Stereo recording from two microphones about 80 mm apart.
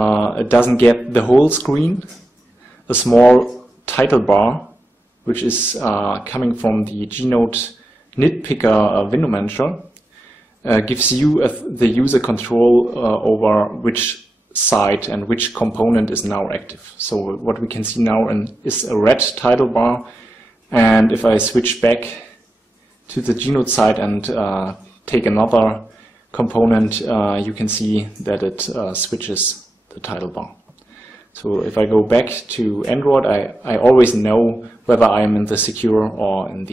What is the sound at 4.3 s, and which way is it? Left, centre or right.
Speech, centre.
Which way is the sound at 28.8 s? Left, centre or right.
Left.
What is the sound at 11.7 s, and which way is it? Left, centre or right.
Speech, left.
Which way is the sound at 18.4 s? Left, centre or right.
Left.